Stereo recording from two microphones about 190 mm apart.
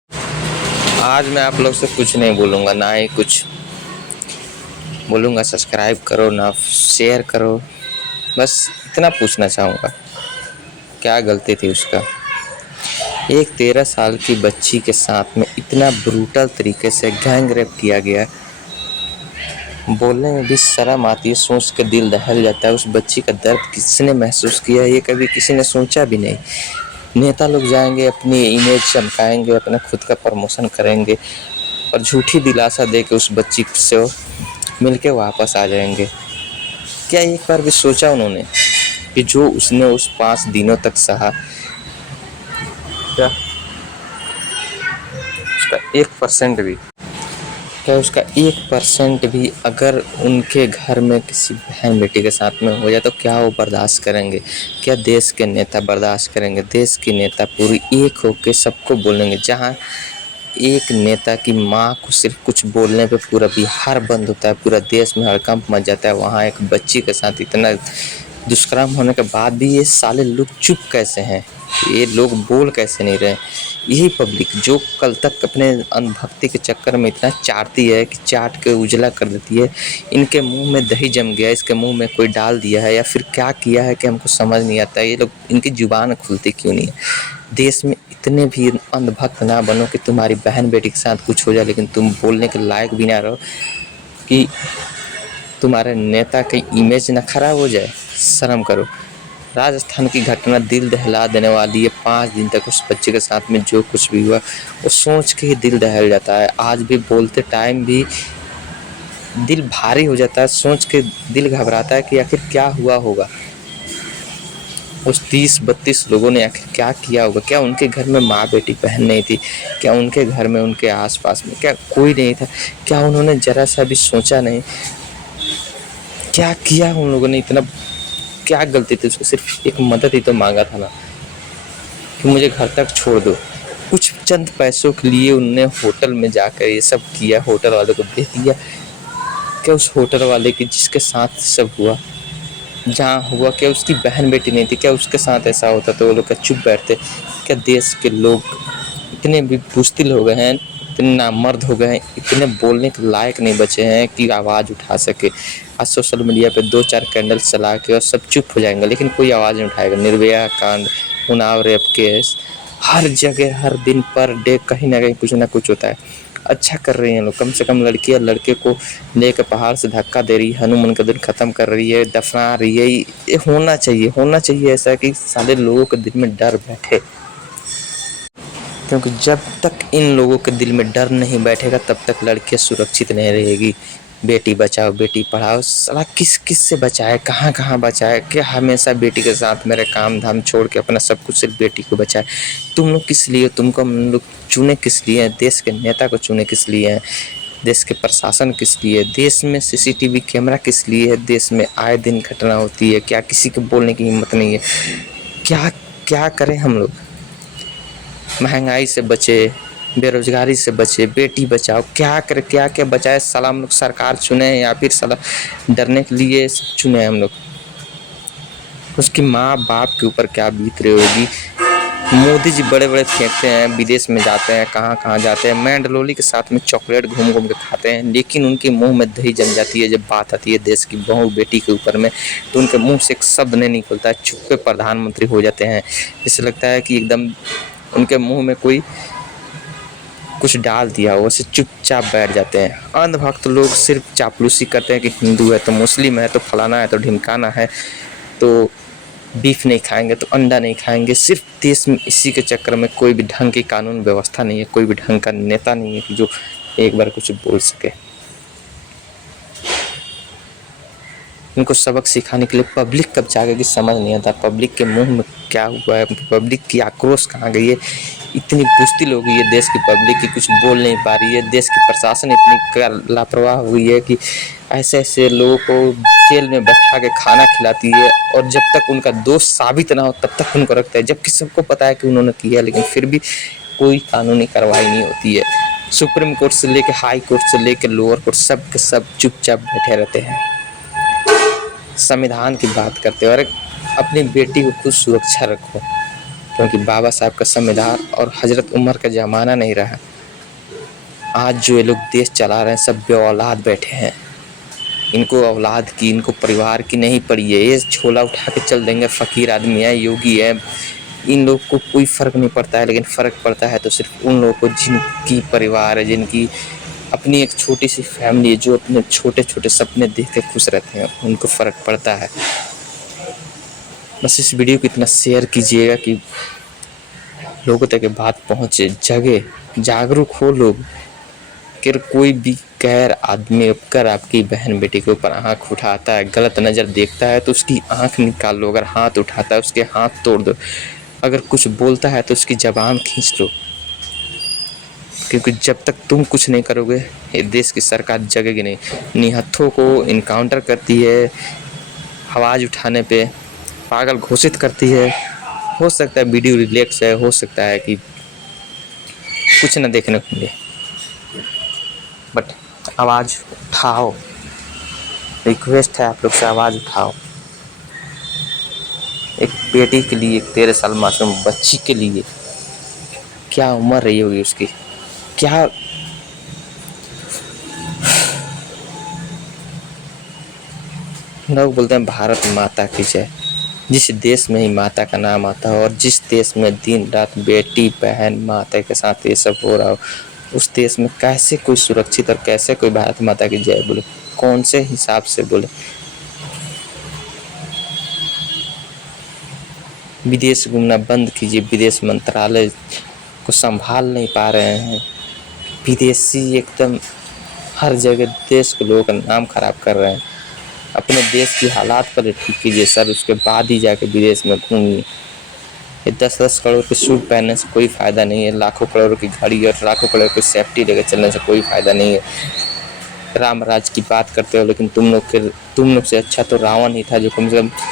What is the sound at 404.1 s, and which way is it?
Speech, 50° left (ahead or behind).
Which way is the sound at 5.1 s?
55° left (ahead or behind).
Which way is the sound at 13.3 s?
55° left (ahead or behind).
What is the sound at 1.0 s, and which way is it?
Speech, 60° left (ahead or behind).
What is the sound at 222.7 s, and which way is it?
Speech, 60° left (ahead or behind).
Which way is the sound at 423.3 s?
50° left (ahead or behind).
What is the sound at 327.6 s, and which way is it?
Speech, 55° left (ahead or behind).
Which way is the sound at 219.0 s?
55° left (ahead or behind).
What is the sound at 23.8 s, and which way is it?
Speech, 55° left (ahead or behind).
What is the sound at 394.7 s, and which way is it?
Speech, 50° left (ahead or behind).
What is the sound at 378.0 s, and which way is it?
Music, 50° left (ahead or behind).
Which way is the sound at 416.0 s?
45° left (ahead or behind).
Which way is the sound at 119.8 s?
50° left (ahead or behind).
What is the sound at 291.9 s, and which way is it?
Speech, 60° left (ahead or behind).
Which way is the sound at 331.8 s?
55° left (ahead or behind).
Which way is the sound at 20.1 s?
40° left (ahead or behind).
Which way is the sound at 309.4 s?
55° left (ahead or behind).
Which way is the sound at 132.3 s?
55° left (ahead or behind).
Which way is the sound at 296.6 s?
55° left (ahead or behind).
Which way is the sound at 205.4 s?
60° left (ahead or behind).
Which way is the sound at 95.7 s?
55° left (ahead or behind).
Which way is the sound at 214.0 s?
60° left (ahead or behind).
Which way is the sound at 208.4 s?
60° left (ahead or behind).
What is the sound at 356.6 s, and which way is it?
Speech, 60° left (ahead or behind).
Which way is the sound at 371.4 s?
30° left (ahead or behind).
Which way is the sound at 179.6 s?
45° left (ahead or behind).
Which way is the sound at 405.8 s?
45° left (ahead or behind).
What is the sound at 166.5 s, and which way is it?
Speech, 50° left (ahead or behind).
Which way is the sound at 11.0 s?
55° left (ahead or behind).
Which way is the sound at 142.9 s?
50° left (ahead or behind).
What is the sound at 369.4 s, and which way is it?
Speech, 15° left (ahead or behind).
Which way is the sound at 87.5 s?
55° left (ahead or behind).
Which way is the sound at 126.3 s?
55° left (ahead or behind).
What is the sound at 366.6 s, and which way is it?
Speech, 10° left (ahead or behind).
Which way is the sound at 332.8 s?
55° left (ahead or behind).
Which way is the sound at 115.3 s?
55° left (ahead or behind).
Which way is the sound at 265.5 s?
60° left (ahead or behind).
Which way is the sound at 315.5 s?
55° left (ahead or behind).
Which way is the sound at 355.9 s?
55° left (ahead or behind).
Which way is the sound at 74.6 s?
55° left (ahead or behind).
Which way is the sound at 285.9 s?
60° left (ahead or behind).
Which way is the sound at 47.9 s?
40° left (ahead or behind).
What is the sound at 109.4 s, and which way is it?
Speech, 55° left (ahead or behind).